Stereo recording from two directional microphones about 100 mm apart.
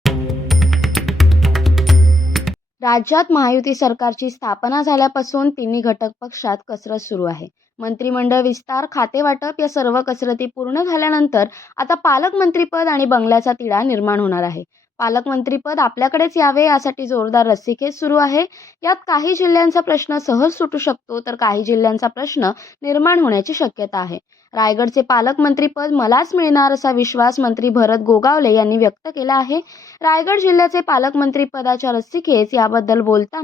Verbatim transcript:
राज्यात महायुती सरकारची स्थापना झाल्यापासून तिन्ही घटक पक्षात कसरत सुरू आहे. मंत्रिमंडळ विस्तार, खातेवाटप या सर्व कसरती पूर्ण झाल्यानंतर आता पालकमंत्रीपद आणि बंगल्याचा तिढा निर्माण होणार आहे. पालकमंत्रीपद आपल्याकडेच यावे यासाठी जोरदार रस्सीखेच सुरू आहे. यात काही जिल्ह्यांचा प्रश्न सहज सुटू शकतो तर काही जिल्ह्यांचा प्रश्न निर्माण होण्याची शक्यता आहे. रायगडचे पालकमंत्रीपद मलाच मिळणार असा विश्वास मंत्री भरत गोगावले यांनी व्यक्त केला आहे. रायगड जिल्ह्याचे पालकमंत्रीपदाच्या रस्सीखेच याबद्दल बोलताना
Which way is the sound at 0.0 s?
Centre (ahead or behind).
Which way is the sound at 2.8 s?
30° left (ahead or behind).